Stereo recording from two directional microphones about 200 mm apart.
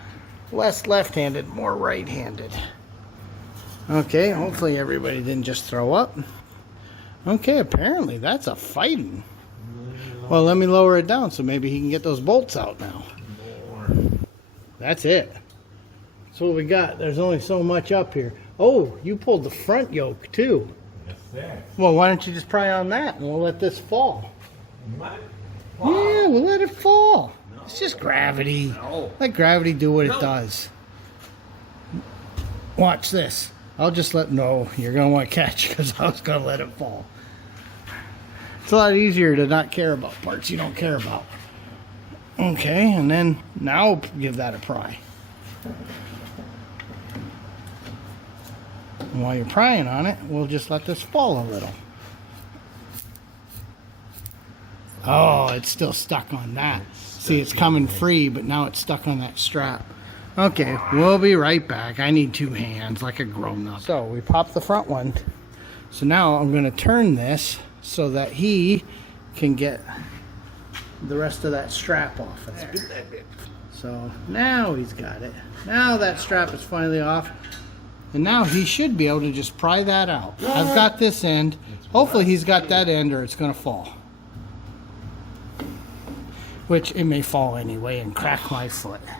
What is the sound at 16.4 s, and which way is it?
Speech, 50° left (ahead or behind).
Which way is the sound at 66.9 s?
40° right (ahead or behind).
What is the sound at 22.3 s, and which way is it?
Speech, 15° left (ahead or behind).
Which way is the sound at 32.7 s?
55° right (ahead or behind).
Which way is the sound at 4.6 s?
30° left (ahead or behind).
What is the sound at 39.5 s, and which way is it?
Speech, 30° right (ahead or behind).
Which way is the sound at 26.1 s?
60° right (ahead or behind).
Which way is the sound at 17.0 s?
35° left (ahead or behind).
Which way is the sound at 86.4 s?
30° left (ahead or behind).